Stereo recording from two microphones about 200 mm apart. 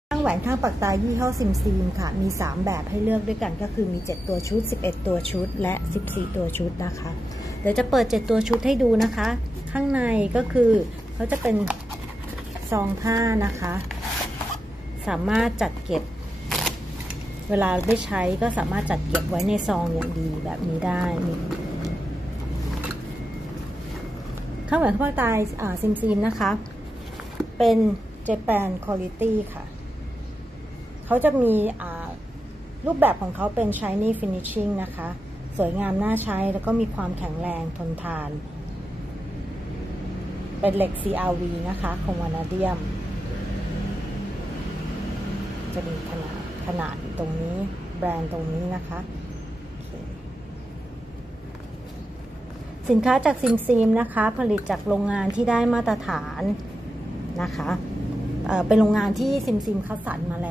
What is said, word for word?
แหวนข้างปากตายี่ห้อซิมซีมค่ะมีสามแบบให้เลือกด้วยกันก็คือมีเจ็ดตัวชุดสิบเอ็ดตัวชุดและสิบสี่ตัวชุดนะคะเดี๋ยวจะเปิดเจ็ดตัวชุดให้ดูนะคะข้างในก็คือเขาจะเป็นซองผ้านะคะสามารถจัดเก็บเวลาได้ใช้ก็สามารถจัดเก็บไว้ในซองอย่างดีแบบนี้ได้ข้างแหวนข้างปากตาซิมซีมนะคะเป็นเจแปนคุณภาพค่ะเขาจะมีรูปแบบของเขาเป็น shiny finishing นะคะสวยงามน่าใช้แล้วก็มีความแข็งแรงทนทานเป็นเหล็ก ซี อาร์ วี นะคะของวานาเดียมจะมีขนาดขนาดตรงนี้แบรนด์ตรงนี้นะคะสินค้าจากซิมซีมนะคะผลิตจากโรงงานที่ได้มาตรฐานนะคะเป็นโรงงานที่ซิมซิมคัดสรรมาแล้ว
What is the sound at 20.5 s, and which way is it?
Speech, 5° right (ahead or behind).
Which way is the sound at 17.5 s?
10° right (ahead or behind).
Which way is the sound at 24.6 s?
5° right (ahead or behind).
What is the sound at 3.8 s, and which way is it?
Speech, 15° left (ahead or behind).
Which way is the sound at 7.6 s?
Centre (ahead or behind).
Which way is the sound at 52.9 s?
5° right (ahead or behind).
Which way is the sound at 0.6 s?
15° right (ahead or behind).